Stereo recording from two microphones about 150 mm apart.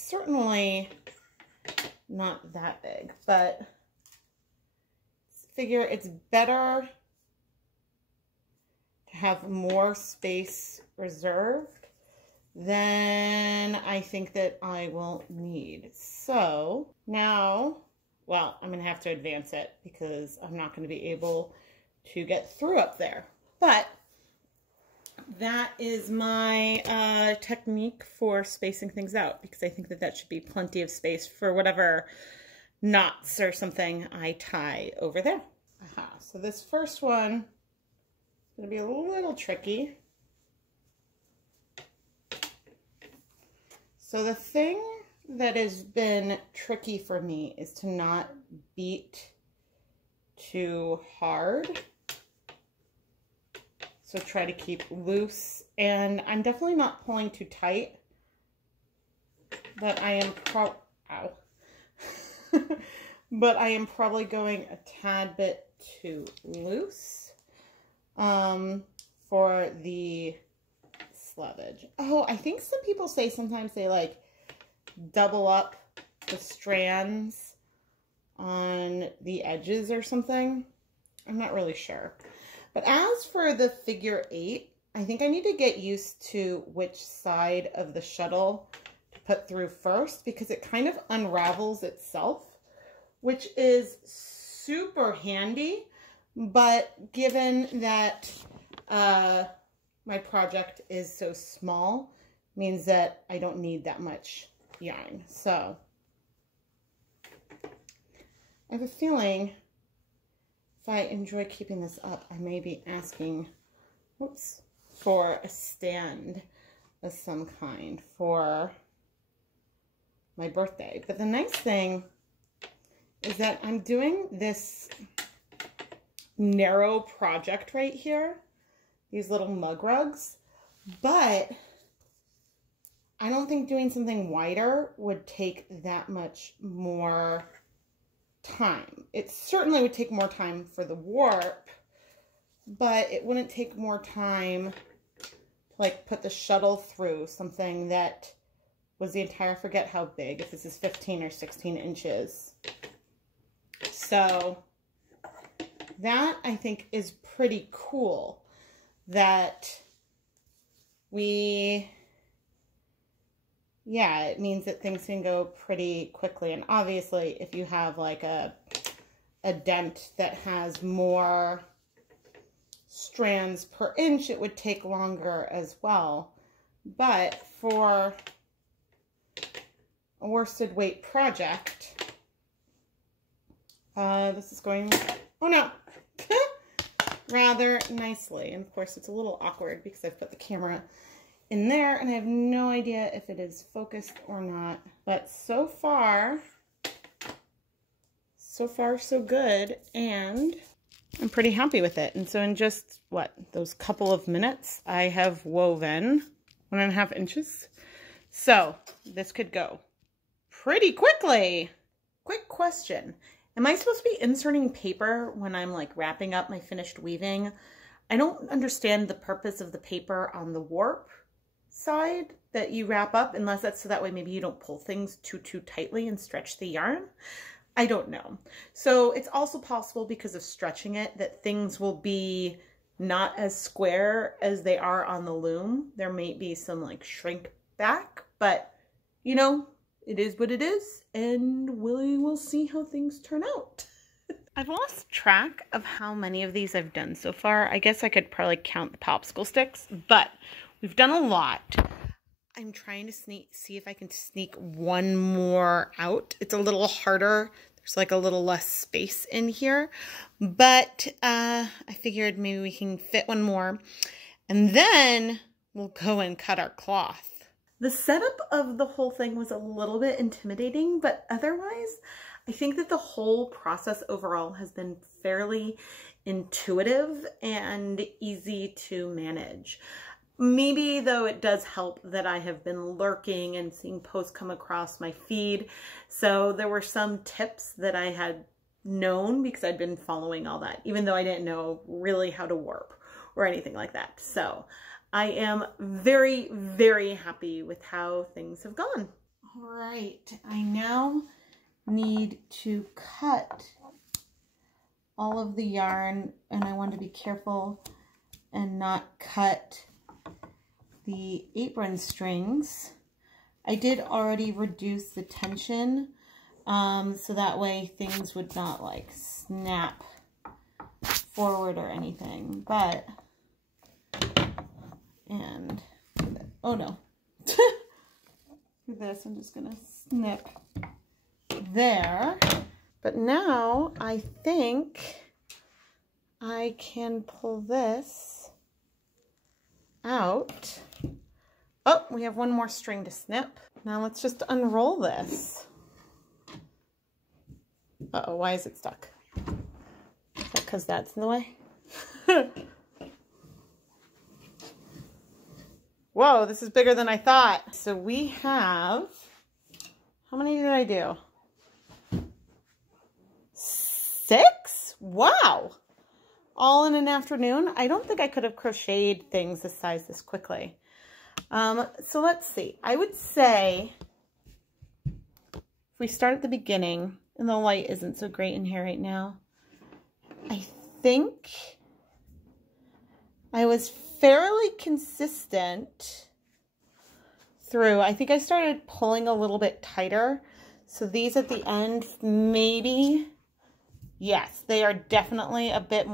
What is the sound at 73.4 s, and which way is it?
Speech, 85° right.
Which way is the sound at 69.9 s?
60° right (ahead or behind).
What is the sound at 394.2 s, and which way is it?
Speech, 5° right (ahead or behind).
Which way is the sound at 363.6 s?
10° left (ahead or behind).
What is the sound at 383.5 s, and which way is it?
Speech, centre (ahead or behind).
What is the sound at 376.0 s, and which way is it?
Speech, 10° right (ahead or behind).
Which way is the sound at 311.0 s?
15° right (ahead or behind).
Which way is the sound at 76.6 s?
65° right (ahead or behind).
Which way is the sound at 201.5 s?
15° right (ahead or behind).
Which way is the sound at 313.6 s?
30° right (ahead or behind).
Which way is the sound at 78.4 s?
55° right (ahead or behind).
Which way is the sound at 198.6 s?
85° right.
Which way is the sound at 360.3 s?
30° left (ahead or behind).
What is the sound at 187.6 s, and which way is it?
Speech, 55° right (ahead or behind).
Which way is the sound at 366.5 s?
25° left (ahead or behind).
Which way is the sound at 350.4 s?
10° left (ahead or behind).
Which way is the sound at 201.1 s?
5° right (ahead or behind).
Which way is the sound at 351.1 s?
5° left (ahead or behind).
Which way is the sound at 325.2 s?
30° right (ahead or behind).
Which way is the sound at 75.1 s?
50° right (ahead or behind).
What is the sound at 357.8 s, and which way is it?
Speech, 5° left (ahead or behind).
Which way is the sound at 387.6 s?
Centre (ahead or behind).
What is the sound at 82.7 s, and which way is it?
Speech, 60° right (ahead or behind).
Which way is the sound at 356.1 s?
10° left (ahead or behind).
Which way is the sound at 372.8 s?
10° left (ahead or behind).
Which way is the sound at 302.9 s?
25° right (ahead or behind).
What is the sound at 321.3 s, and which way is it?
Speech, 25° right (ahead or behind).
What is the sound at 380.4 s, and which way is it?
Speech, 5° right (ahead or behind).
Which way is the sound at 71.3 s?
60° right (ahead or behind).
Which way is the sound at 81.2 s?
60° right (ahead or behind).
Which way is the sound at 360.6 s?
15° left (ahead or behind).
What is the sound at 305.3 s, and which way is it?
Speech, 30° right (ahead or behind).